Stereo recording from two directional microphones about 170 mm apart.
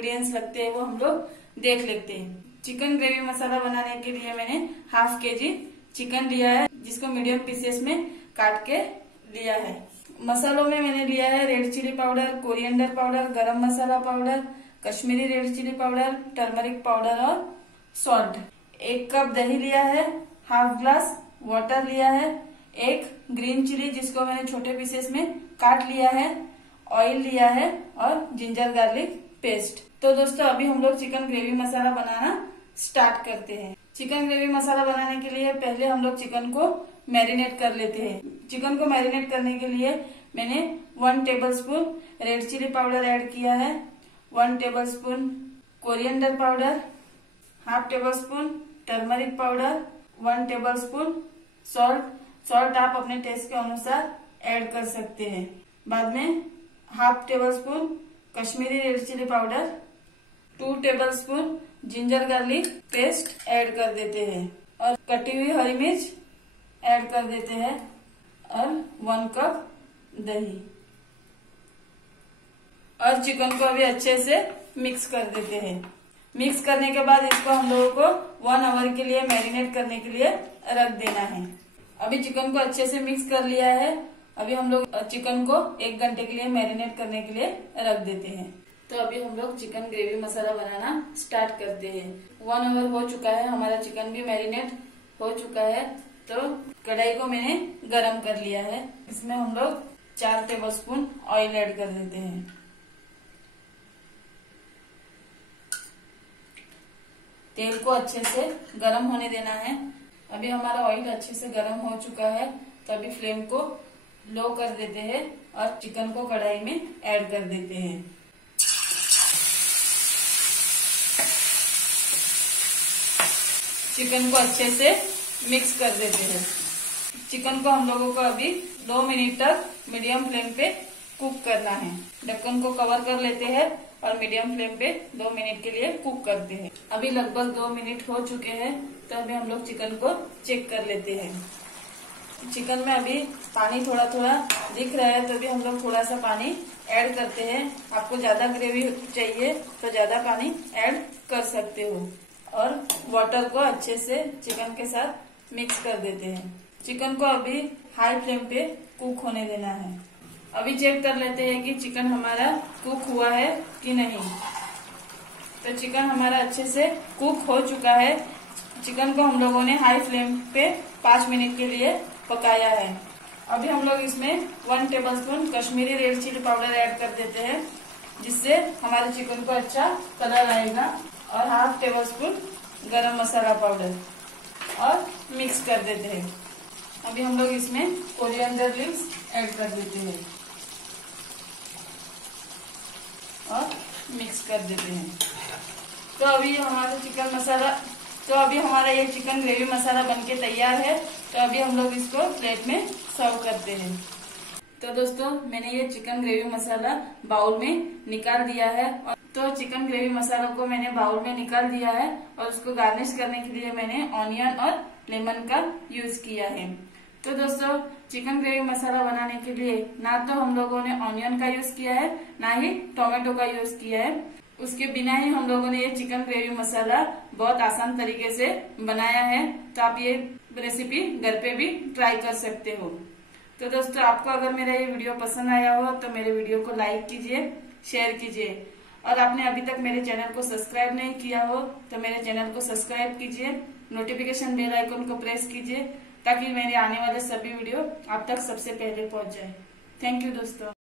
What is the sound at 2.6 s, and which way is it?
Speech, 65° left (ahead or behind).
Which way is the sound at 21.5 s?
55° left (ahead or behind).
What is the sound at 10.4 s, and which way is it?
Speech, 55° left (ahead or behind).